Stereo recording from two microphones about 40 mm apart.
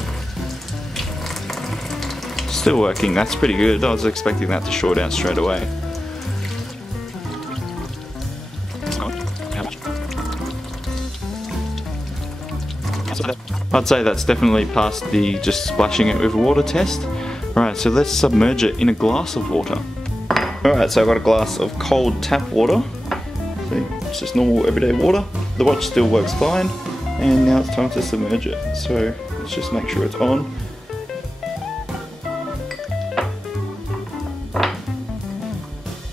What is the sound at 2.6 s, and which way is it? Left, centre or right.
Speech, centre.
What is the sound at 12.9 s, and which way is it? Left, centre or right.
Speech, centre.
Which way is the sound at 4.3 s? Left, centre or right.
Left.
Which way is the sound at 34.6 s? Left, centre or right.
Centre.